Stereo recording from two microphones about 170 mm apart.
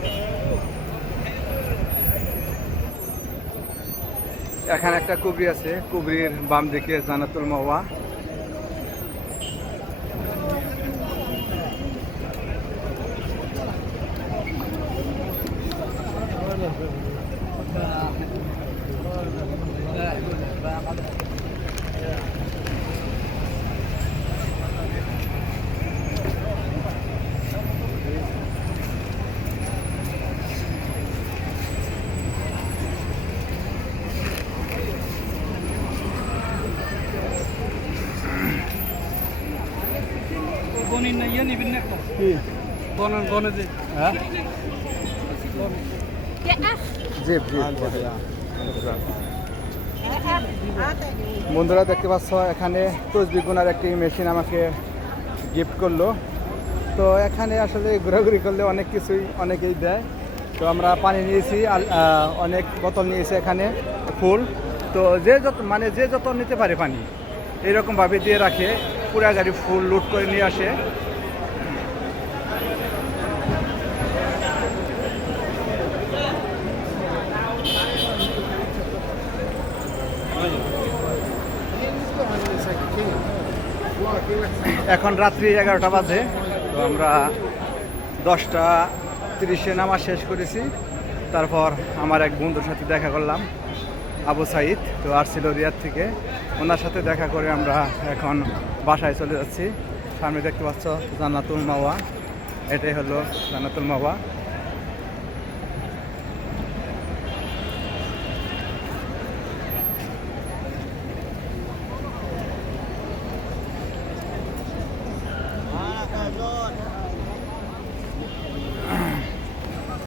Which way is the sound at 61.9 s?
10° right (ahead or behind).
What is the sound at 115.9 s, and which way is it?
Vehicle, 25° right (ahead or behind).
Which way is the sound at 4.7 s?
10° right (ahead or behind).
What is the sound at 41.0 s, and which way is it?
Speech, 80° right.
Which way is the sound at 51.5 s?
20° left (ahead or behind).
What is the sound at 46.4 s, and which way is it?
Speech, 90° right.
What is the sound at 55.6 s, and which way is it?
Speech, 10° left (ahead or behind).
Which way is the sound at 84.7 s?
5° right (ahead or behind).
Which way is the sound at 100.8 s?
25° right (ahead or behind).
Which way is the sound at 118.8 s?
15° right (ahead or behind).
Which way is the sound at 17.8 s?
60° right (ahead or behind).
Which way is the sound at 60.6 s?
5° left (ahead or behind).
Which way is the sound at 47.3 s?
20° left (ahead or behind).